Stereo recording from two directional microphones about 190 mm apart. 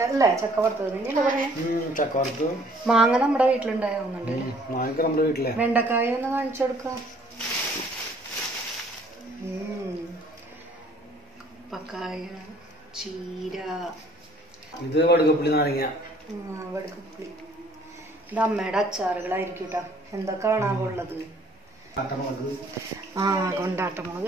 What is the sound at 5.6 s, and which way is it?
A woman's voice, 10° right (ahead or behind).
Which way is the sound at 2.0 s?
45° left (ahead or behind).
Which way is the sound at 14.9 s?
60° left (ahead or behind).